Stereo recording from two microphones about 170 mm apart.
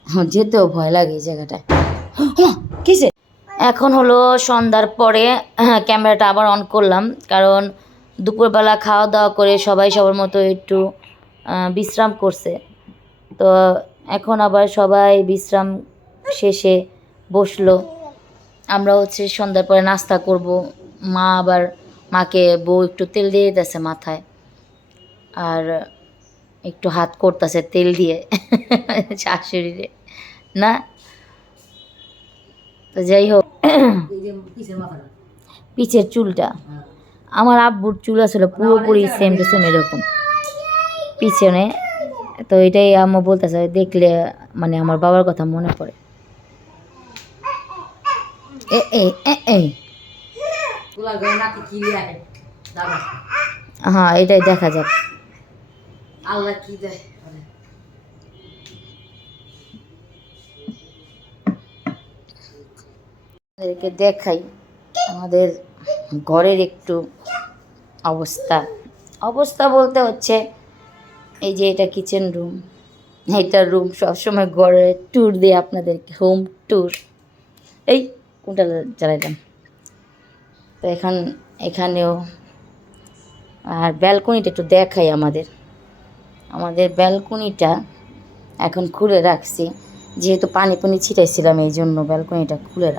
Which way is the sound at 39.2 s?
5° left (ahead or behind).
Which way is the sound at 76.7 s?
15° right (ahead or behind).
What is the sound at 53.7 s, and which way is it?
A woman's voice, 15° left (ahead or behind).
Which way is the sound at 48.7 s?
20° left (ahead or behind).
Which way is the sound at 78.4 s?
20° right (ahead or behind).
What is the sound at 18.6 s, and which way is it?
Speech, 10° left (ahead or behind).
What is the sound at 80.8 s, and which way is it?
Speech, 10° right (ahead or behind).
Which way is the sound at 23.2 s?
Centre (ahead or behind).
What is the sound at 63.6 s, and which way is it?
A woman's voice, 15° right (ahead or behind).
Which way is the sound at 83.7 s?
15° right (ahead or behind).